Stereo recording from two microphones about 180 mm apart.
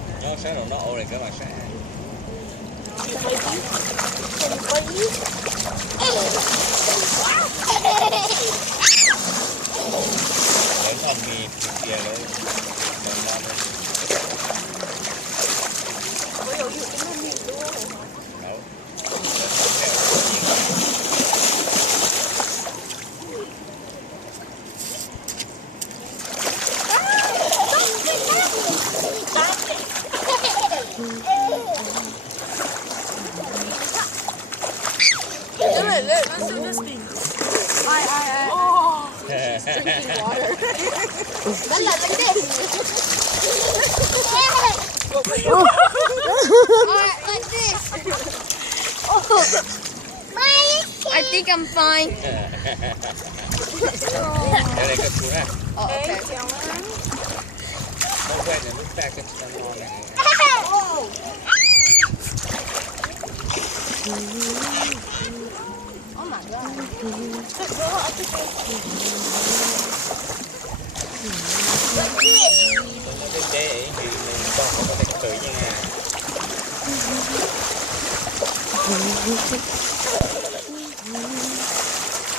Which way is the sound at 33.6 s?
10° left (ahead or behind).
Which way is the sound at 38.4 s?
10° left (ahead or behind).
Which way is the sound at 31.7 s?
25° left (ahead or behind).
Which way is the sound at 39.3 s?
55° right (ahead or behind).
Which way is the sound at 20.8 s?
35° left (ahead or behind).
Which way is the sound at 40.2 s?
20° right (ahead or behind).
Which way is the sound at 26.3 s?
Centre (ahead or behind).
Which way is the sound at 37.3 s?
15° left (ahead or behind).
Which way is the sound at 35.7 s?
15° left (ahead or behind).